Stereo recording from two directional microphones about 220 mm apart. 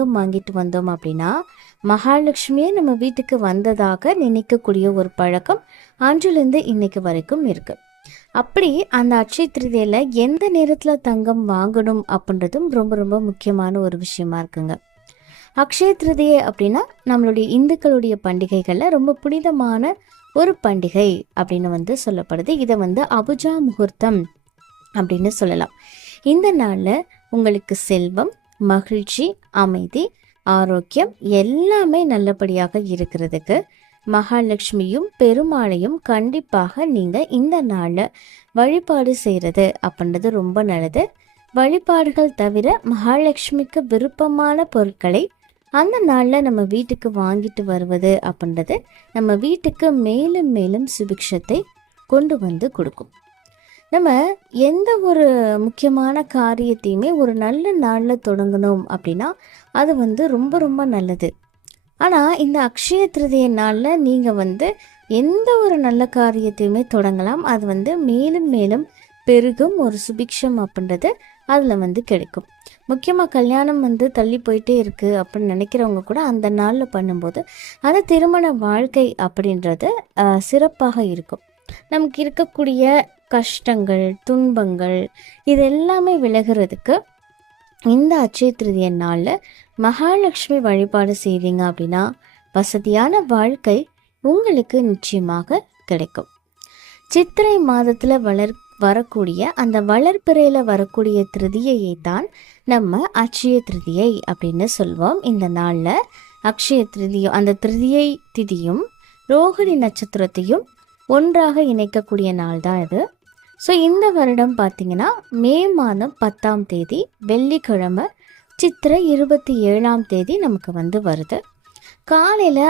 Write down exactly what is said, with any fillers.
வாங்கிட்டு வந்தோம் அப்படின்னா மகாலட்சுமியே நம்ம வீட்டுக்கு வந்ததாக நினைக்கக்கூடிய ஒரு பழக்கம் அன்றிலிருந்து இன்னைக்கு வரைக்கும் இருக்கு. அப்படி அந்த அட்சய திருதியில எந்த நேரத்துல தங்கம் வாங்கணும் அப்படின்றதும் ரொம்ப ரொம்ப முக்கியமான ஒரு விஷயமா இருக்குங்க. அக்ஷய திருதியை அப்படின்னா நம்மளுடைய இந்துக்களுடைய பண்டிகைகள்ல ரொம்ப புனிதமான ஒரு பண்டிகை அப்படின்னு வந்து சொல்லப்படுது. இதை வந்து அபுஜா முகூர்த்தம் அப்படின்னு சொல்லலாம். இந்த நாள்ல உங்களுக்கு செல்வம், மகிழ்ச்சி, அமைதி, ஆரோக்கியம் எல்லாமே நல்லபடியாக இருக்கிறதுக்கு மகாலட்சுமியும் பெருமாளையும் கண்டிப்பாக நீங்க இந்த நாள்ல வழிபாடு செய்யறது அப்படின்றது ரொம்ப நல்லது. வழிபாடுகள் தவிர மகாலட்சுமிக்கு விருப்பமான பொருட்களை அந்த நாள்ல நம்ம வீட்டுக்கு வாங்கிட்டு வருவது அப்படின்றது நம்ம வீட்டுக்கு மேலும் மேலும் சுபிக்ஷத்தை கொண்டு வந்து கொடுக்கும். நம்ம எந்த ஒரு முக்கியமான காரியத்தையுமே ஒரு நல்ல நாளில் தொடங்கணும் அப்படின்னா அது வந்து ரொம்ப ரொம்ப நல்லது. ஆனால் இந்த அக்ஷய திருதியை நாளில் நீங்கள் வந்து எந்த ஒரு நல்ல காரியத்தையுமே தொடங்கலாம். அது வந்து மேலும் மேலும் பெருகும் ஒரு சுபிக்ஷம் அப்படின்றது அதில் வந்து கிடைக்கும். முக்கியமாக கல்யாணம் வந்து தள்ளி போயிட்டே இருக்குது அப்படின்னு நினைக்கிறவங்க கூட அந்த நாளில் பண்ணும்போது அந்த திருமண வாழ்க்கை அப்படின்றது சிறப்பாக இருக்கும். நமக்கு இருக்கக்கூடிய கஷ்டங்கள், துன்பங்கள் இது எல்லாமே விலகிறதுக்கு இந்த அட்சய திருதிய நாளில் மகாலட்சுமி வழிபாடு செய்வீங்க அப்படின்னா வசதியான வாழ்க்கை உங்களுக்கு நிச்சயமாக கிடைக்கும். சித்திரை மாதத்தில் வளர் வரக்கூடிய அந்த வளர்பிறையில் வரக்கூடிய திருதியையை தான் நம்ம அட்சய திருதியை அப்படின்னு சொல்வோம். இந்த நாளில் அக்ஷய திருதியும் அந்த திருதியை திதியும் ரோகிணி நட்சத்திரத்தையும் ஒன்றாக இணைக்கக்கூடிய நாள் தான் இது. ஸோ இந்த வருடம் பார்த்தீங்கன்னா மே மாதம் பத்தாம் தேதி வெள்ளிக்கிழமை சித்திரை இருபத்தி ஏழாம் தேதி நமக்கு வந்து வருது. காலையில்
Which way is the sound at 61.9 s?
35° right (ahead or behind).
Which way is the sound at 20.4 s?
35° right (ahead or behind).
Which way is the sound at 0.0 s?
35° right (ahead or behind).